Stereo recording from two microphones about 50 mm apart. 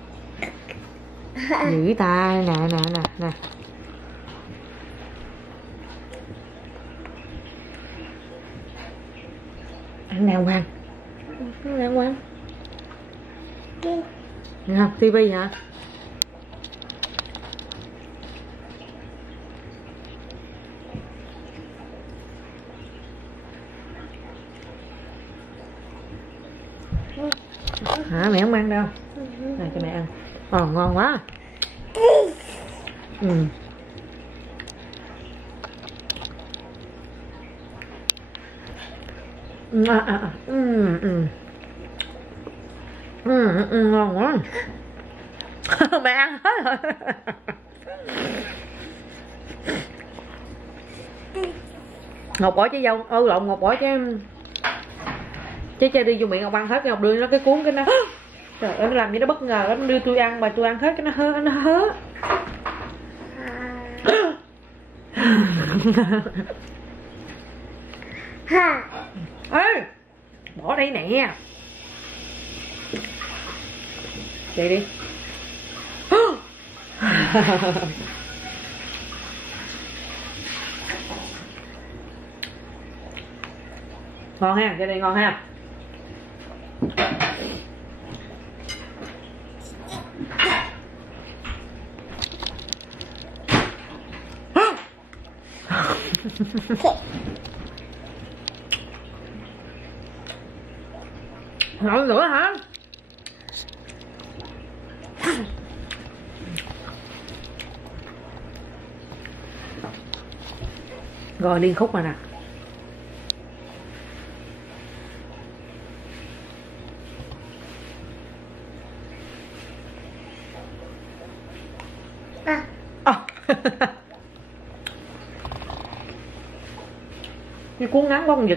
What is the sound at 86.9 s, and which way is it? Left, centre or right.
Cupboard open or close, right.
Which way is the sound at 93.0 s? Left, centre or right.
Right.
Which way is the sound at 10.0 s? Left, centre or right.
Right.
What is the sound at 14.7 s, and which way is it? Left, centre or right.
Speech, right.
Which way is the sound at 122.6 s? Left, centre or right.
Right.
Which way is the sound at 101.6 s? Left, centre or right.
Right.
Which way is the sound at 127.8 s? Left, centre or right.
Right.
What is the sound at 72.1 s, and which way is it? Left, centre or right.
Water, right.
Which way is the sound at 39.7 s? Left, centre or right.
Right.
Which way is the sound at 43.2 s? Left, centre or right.
Right.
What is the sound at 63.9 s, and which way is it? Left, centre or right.
Cough, right.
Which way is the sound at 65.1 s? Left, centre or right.
Right.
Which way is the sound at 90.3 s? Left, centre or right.
Right.